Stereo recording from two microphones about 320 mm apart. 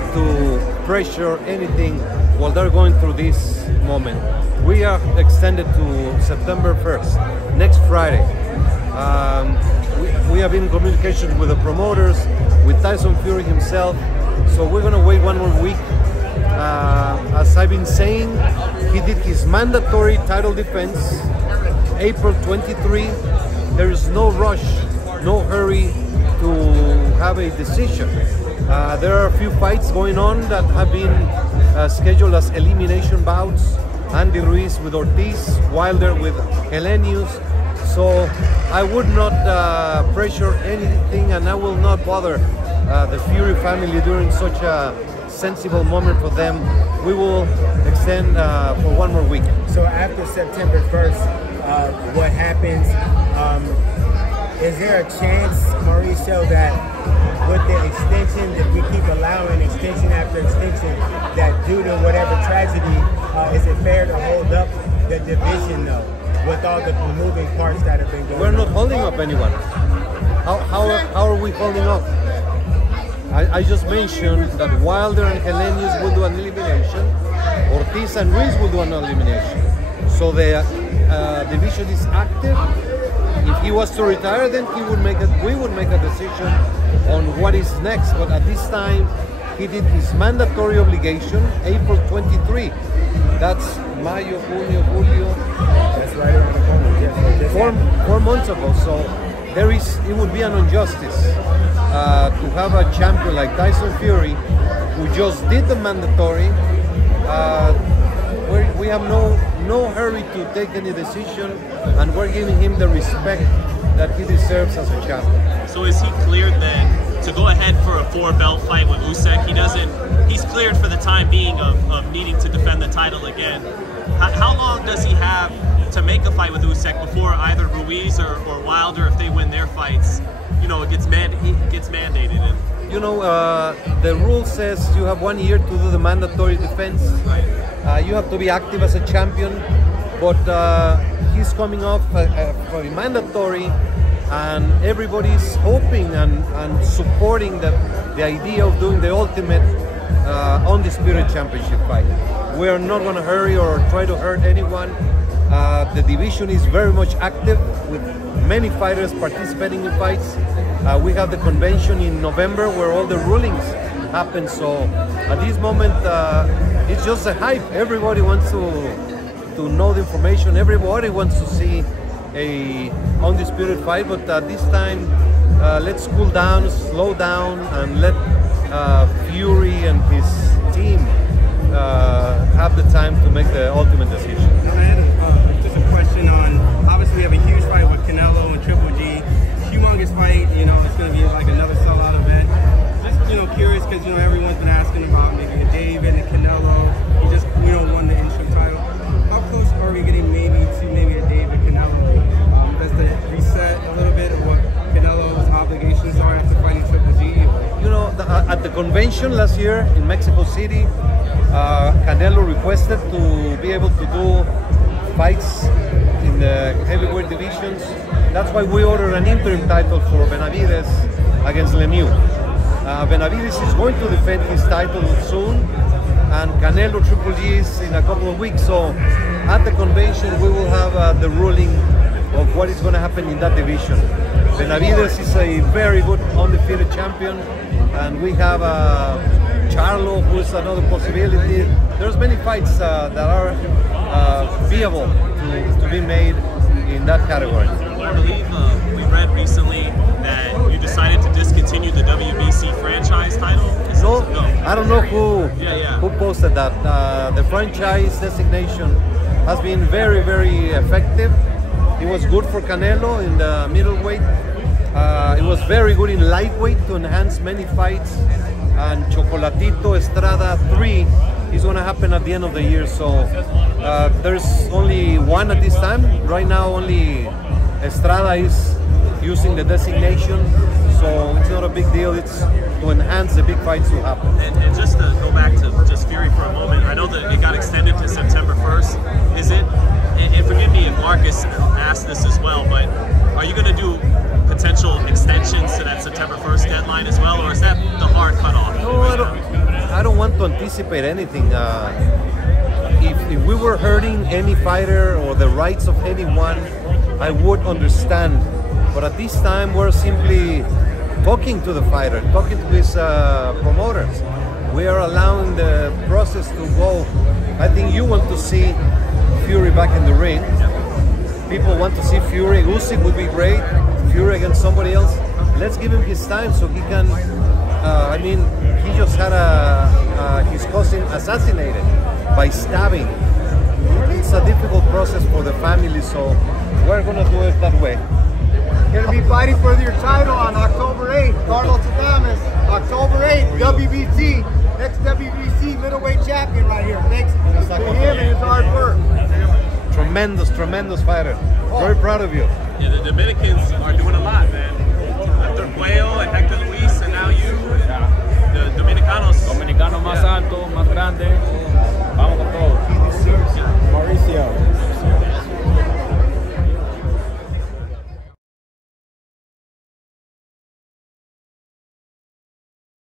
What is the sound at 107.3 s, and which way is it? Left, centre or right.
Speech, centre.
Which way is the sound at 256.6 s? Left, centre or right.
Centre.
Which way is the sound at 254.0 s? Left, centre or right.
Centre.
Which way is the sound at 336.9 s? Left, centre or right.
Centre.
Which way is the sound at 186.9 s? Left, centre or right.
Left.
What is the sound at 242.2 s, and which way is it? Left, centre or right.
Speech, centre.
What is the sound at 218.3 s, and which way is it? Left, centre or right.
A man's voice, centre.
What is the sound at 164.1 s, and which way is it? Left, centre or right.
Speech, centre.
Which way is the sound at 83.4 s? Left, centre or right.
Centre.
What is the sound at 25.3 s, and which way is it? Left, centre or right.
Speech, centre.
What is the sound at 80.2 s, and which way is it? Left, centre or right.
Speech, centre.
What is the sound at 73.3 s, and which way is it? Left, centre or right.
Speech, centre.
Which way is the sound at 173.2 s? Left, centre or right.
Centre.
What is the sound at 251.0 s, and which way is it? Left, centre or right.
Music, centre.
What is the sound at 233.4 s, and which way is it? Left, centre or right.
Speech, centre.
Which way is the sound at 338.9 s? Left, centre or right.
Centre.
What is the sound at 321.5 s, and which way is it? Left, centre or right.
Speech, centre.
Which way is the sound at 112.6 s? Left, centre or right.
Centre.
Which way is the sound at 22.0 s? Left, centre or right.
Centre.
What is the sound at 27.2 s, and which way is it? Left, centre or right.
Speech, centre.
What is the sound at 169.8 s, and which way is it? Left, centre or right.
Speech, centre.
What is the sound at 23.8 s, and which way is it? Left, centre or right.
Music, centre.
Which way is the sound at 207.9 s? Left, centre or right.
Centre.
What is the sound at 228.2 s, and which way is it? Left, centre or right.
A man's voice, centre.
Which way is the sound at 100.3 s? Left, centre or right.
Centre.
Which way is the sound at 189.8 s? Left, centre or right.
Left.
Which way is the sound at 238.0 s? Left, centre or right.
Centre.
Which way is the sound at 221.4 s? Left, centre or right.
Centre.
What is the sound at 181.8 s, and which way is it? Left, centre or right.
Speech, centre.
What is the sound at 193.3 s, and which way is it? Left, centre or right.
Music, left.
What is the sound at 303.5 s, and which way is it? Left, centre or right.
Speech, centre.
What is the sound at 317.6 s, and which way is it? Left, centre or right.
Speech, centre.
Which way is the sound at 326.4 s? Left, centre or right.
Centre.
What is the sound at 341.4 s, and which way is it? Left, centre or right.
Speech, centre.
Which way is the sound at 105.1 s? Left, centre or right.
Centre.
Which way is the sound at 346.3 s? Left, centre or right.
Right.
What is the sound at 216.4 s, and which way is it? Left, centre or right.
A man's voice, centre.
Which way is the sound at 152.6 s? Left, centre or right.
Centre.